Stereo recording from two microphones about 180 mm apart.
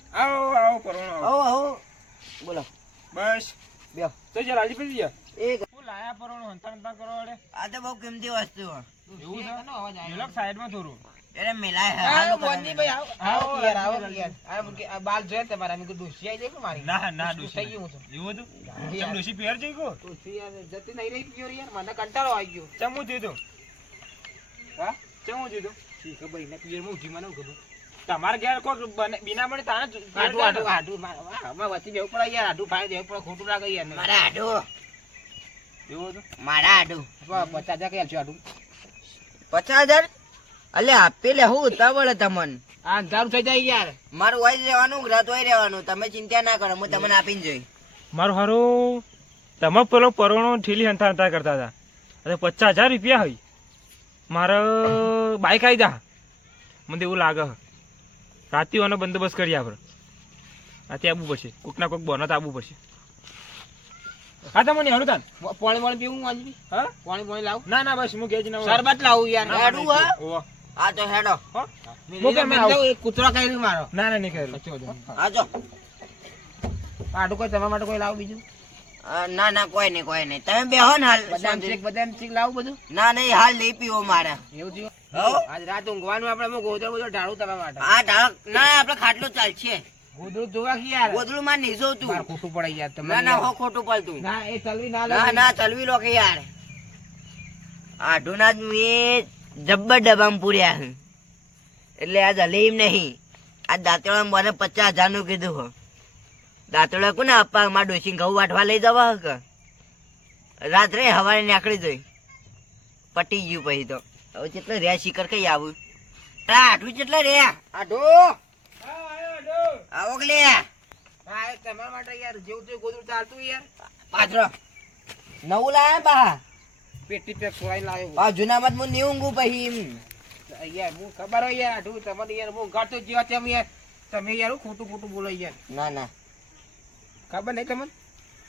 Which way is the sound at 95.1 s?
20° right (ahead or behind).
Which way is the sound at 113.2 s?
10° right (ahead or behind).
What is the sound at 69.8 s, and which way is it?
Speech, 20° right (ahead or behind).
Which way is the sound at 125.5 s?
30° right (ahead or behind).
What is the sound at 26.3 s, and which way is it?
Speech, 10° right (ahead or behind).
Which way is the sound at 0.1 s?
Centre (ahead or behind).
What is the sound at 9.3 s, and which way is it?
A man's voice, 10° left (ahead or behind).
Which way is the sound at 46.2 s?
25° right (ahead or behind).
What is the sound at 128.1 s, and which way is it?
A man's voice, 25° right (ahead or behind).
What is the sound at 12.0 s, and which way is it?
A man's voice, 10° left (ahead or behind).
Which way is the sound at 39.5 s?
20° right (ahead or behind).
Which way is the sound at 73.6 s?
Centre (ahead or behind).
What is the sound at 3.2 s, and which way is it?
Dog, 5° right (ahead or behind).